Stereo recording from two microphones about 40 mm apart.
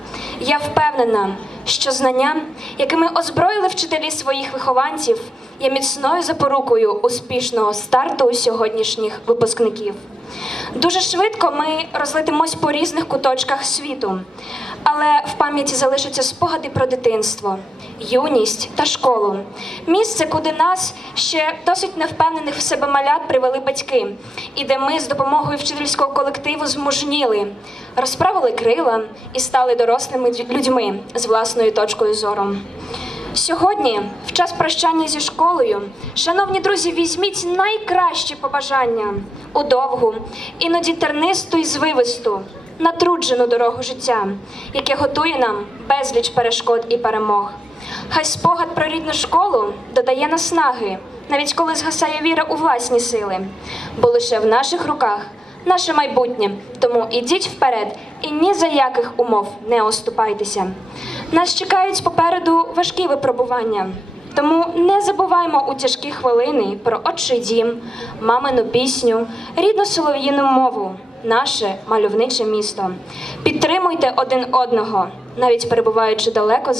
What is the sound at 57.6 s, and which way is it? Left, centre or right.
A woman's voice, centre.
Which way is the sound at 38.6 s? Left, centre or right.
Centre.